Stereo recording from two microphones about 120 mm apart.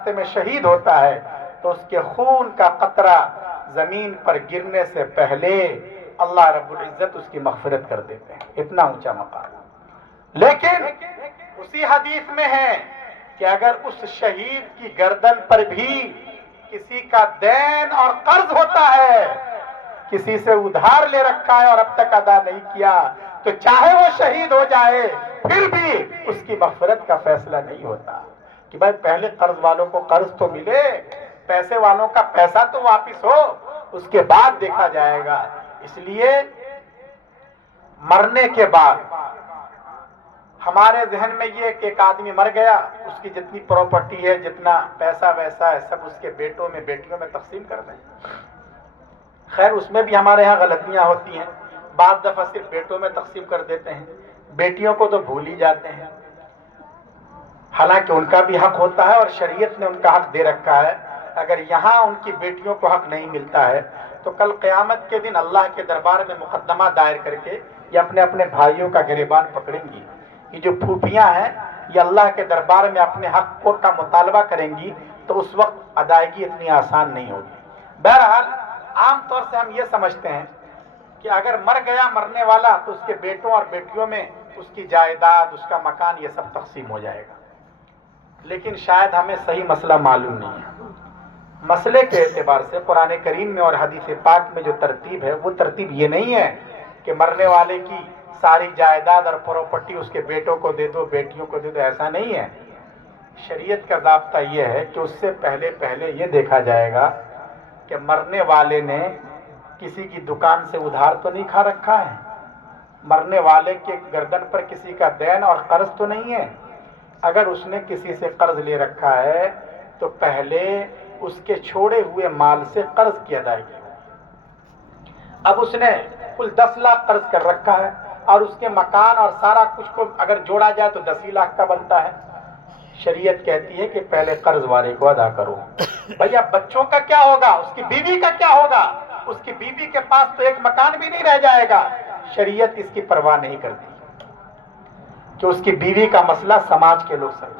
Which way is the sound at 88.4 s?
35° right (ahead or behind).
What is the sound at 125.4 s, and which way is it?
A man's voice, 45° right (ahead or behind).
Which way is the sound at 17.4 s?
30° right (ahead or behind).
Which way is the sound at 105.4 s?
30° right (ahead or behind).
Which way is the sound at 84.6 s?
30° right (ahead or behind).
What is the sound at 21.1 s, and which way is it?
A man's voice, 30° right (ahead or behind).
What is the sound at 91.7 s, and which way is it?
A man's voice, 25° right (ahead or behind).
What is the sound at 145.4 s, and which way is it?
Speech, 35° right (ahead or behind).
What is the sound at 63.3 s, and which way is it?
A man's voice, 35° right (ahead or behind).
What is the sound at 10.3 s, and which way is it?
A woman's voice, 30° right (ahead or behind).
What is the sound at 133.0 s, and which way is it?
Speech, 30° right (ahead or behind).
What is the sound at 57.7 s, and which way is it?
A man's voice, 30° right (ahead or behind).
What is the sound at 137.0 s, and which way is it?
Speech, 30° right (ahead or behind).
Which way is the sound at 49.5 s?
30° right (ahead or behind).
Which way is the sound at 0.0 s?
30° right (ahead or behind).